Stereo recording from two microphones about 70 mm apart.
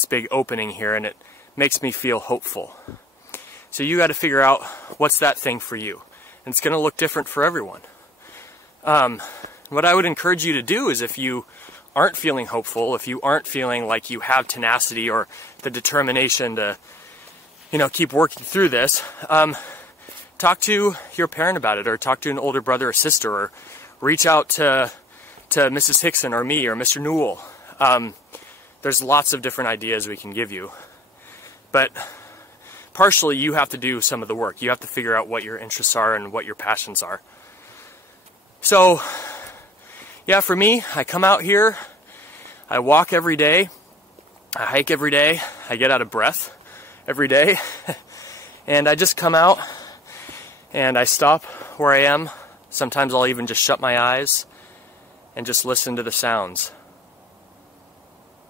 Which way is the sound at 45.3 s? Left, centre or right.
Left.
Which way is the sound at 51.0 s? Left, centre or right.
Left.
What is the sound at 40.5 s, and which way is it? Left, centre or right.
Speech, left.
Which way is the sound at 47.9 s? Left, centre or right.
Left.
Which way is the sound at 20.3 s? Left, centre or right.
Left.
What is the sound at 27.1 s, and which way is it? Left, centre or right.
Speech, left.